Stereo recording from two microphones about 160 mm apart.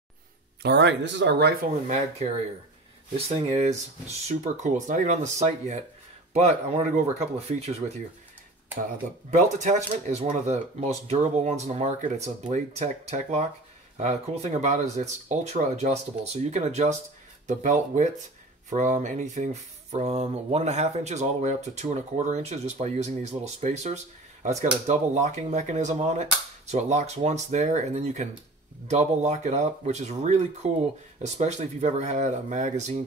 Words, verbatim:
All right, this is our rifle and mag carrier. This thing is super cool. It's not even on the site yet, but I wanted to go over a couple of features with you. Uh, the belt attachment is one of the most durable ones in the market. It's a Blade Tech Tek-Lock. Uh, the cool thing about it is it's ultra adjustable, so you can adjust the belt width from anything from one and a half inches all the way up to two and a quarter inches just by using these little spacers. Uh, it's got a double locking mechanism on it, so it locks once there, and then you can double lock it up, which is really cool, especially if you've ever had a magazine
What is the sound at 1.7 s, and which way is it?
Speech, 40° right (ahead or behind).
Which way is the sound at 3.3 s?
40° right (ahead or behind).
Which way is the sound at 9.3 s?
50° right (ahead or behind).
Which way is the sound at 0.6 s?
90° right.